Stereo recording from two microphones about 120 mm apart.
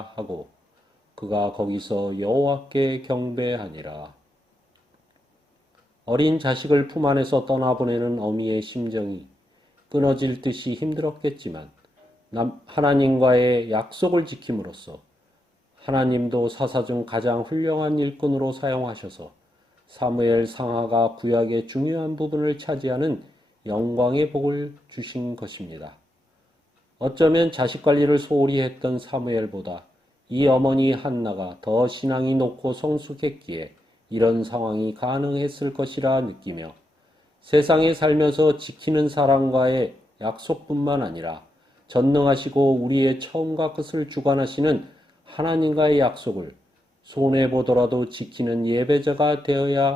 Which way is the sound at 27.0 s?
40° right (ahead or behind).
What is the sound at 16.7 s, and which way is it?
Speech, 40° right (ahead or behind).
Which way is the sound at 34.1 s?
40° right (ahead or behind).